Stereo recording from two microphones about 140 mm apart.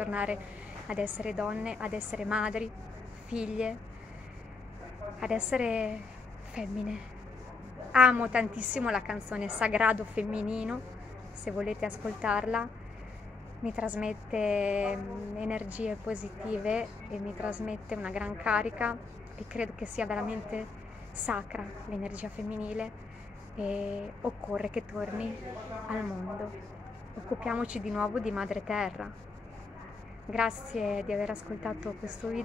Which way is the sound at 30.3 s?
5° right (ahead or behind).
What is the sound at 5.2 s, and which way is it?
A woman's voice, 5° right (ahead or behind).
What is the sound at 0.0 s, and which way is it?
A woman's voice, 10° right (ahead or behind).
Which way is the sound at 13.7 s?
10° right (ahead or behind).